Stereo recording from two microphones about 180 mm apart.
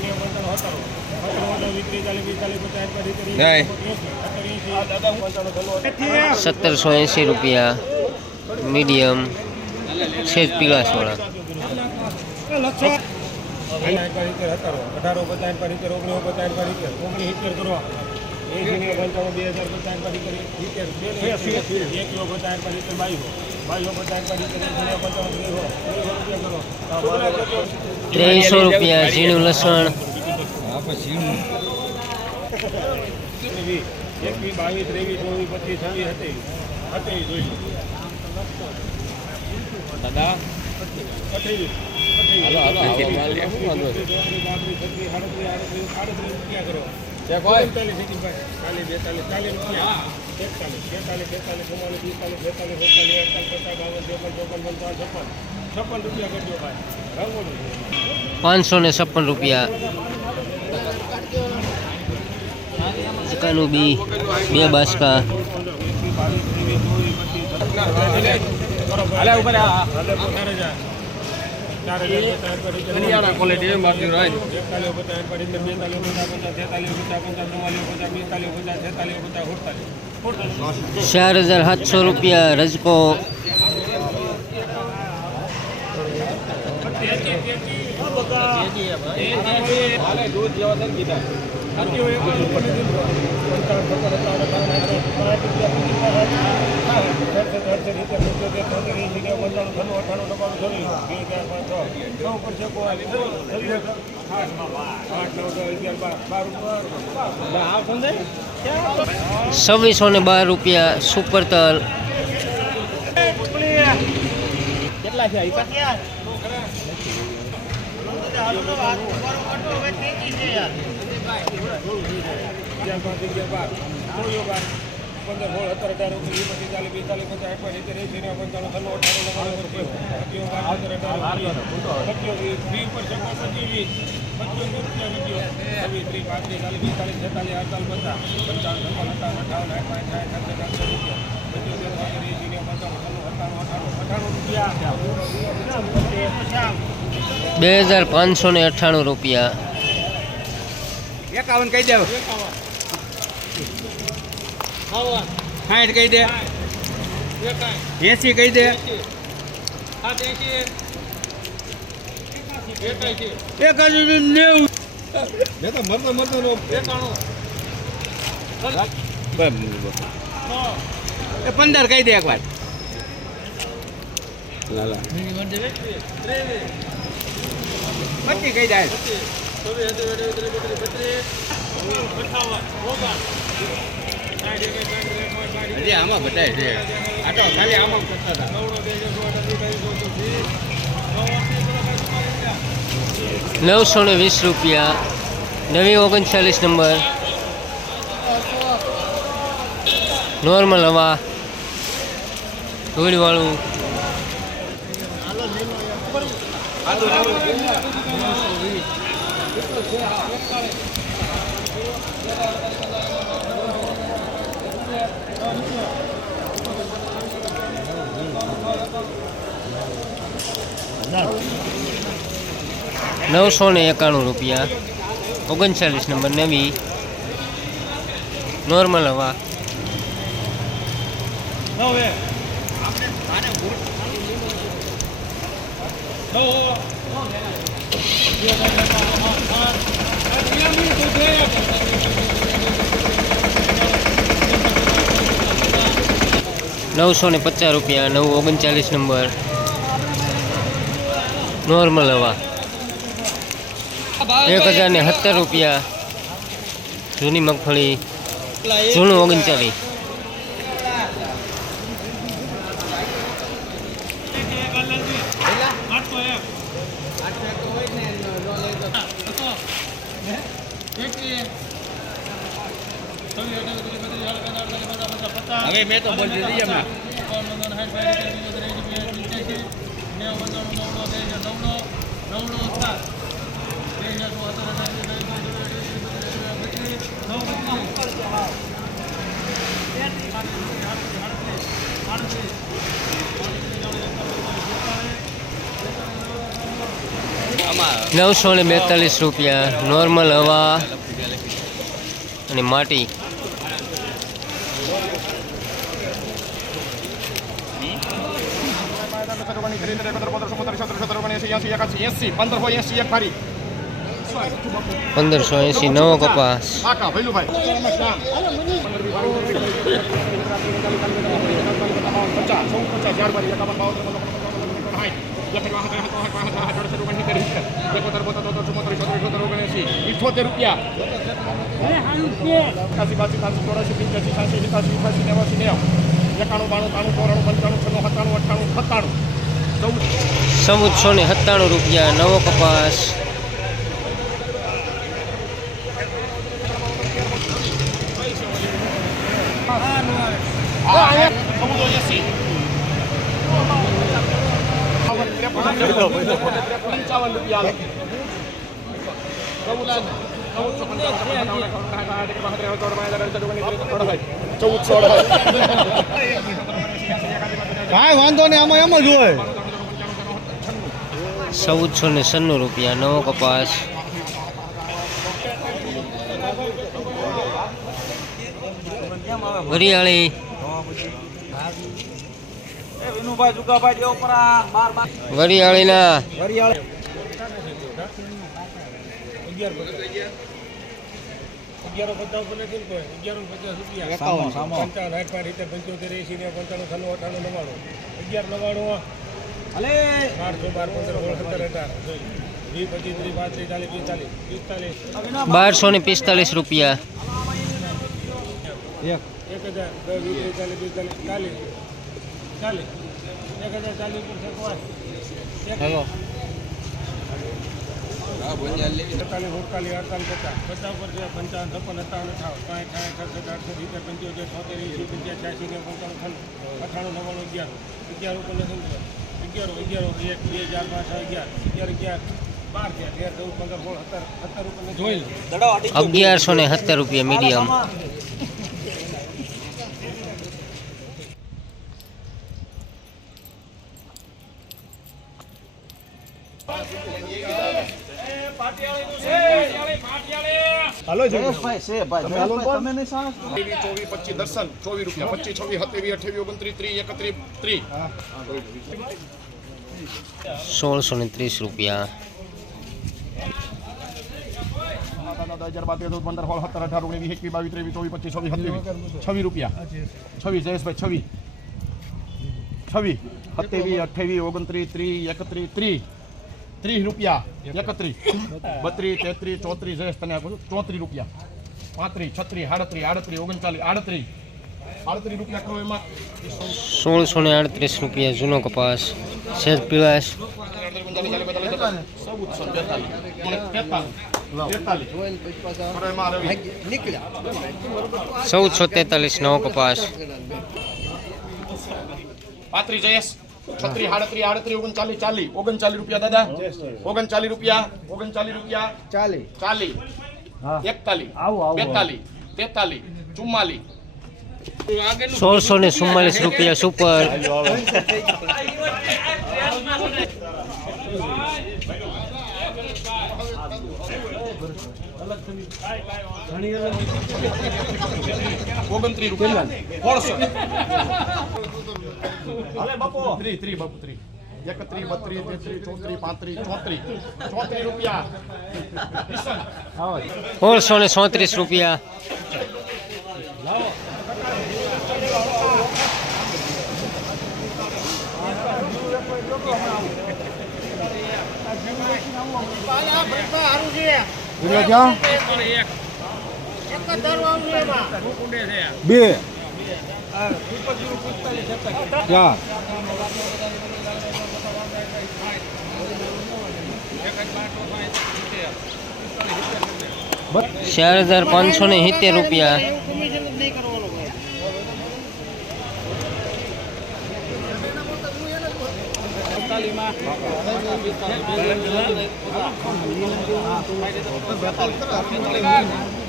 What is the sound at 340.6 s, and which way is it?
Speech, 5° left (ahead or behind).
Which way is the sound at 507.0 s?
5° right (ahead or behind).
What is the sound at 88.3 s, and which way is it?
Speech, 25° right (ahead or behind).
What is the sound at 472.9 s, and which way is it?
Speech, 10° left (ahead or behind).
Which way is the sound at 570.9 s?
Centre (ahead or behind).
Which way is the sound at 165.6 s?
60° left (ahead or behind).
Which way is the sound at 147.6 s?
5° left (ahead or behind).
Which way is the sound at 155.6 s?
80° right.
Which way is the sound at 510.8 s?
Centre (ahead or behind).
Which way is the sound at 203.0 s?
Centre (ahead or behind).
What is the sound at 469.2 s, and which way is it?
Speech, 10° left (ahead or behind).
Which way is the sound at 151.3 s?
55° right (ahead or behind).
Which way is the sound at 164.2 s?
85° right.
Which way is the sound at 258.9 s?
10° left (ahead or behind).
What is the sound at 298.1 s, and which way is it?
Speech, 10° left (ahead or behind).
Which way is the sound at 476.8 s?
45° left (ahead or behind).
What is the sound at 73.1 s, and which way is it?
Speech, 40° right (ahead or behind).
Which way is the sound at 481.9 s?
50° right (ahead or behind).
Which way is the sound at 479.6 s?
15° right (ahead or behind).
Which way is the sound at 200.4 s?
10° left (ahead or behind).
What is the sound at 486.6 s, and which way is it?
Speech, 5° left (ahead or behind).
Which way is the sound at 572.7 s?
50° right (ahead or behind).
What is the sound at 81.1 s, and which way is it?
Speech, 10° left (ahead or behind).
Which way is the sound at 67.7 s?
25° right (ahead or behind).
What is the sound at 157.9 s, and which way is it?
Speech, 75° right (ahead or behind).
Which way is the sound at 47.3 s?
50° left (ahead or behind).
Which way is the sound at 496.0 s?
10° left (ahead or behind).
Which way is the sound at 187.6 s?
75° right (ahead or behind).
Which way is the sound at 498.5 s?
5° right (ahead or behind).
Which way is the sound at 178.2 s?
55° right (ahead or behind).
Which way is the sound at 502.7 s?
15° right (ahead or behind).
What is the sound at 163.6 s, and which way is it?
Speech, 85° right.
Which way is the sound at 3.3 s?
65° right (ahead or behind).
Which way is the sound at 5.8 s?
55° right (ahead or behind).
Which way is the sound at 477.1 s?
25° left (ahead or behind).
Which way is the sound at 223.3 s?
Centre (ahead or behind).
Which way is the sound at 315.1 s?
Centre (ahead or behind).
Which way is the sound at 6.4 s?
5° left (ahead or behind).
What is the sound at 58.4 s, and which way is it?
Speech, 5° left (ahead or behind).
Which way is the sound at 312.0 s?
20° right (ahead or behind).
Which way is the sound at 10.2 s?
Centre (ahead or behind).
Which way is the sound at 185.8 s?
80° right.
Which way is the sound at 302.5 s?
5° left (ahead or behind).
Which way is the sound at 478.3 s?
60° left (ahead or behind).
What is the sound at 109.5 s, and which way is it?
Speech, centre (ahead or behind).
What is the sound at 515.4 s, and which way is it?
Speech, 10° left (ahead or behind).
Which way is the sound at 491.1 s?
50° right (ahead or behind).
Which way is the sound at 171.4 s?
70° right (ahead or behind).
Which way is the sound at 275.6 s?
90° right.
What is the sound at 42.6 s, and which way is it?
Speech, 60° left (ahead or behind).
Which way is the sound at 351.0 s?
15° right (ahead or behind).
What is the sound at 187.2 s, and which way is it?
Speech, 70° right (ahead or behind).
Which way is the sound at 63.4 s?
15° left (ahead or behind).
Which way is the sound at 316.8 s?
20° right (ahead or behind).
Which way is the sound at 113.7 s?
25° right (ahead or behind).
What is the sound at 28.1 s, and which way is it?
Speech, 5° left (ahead or behind).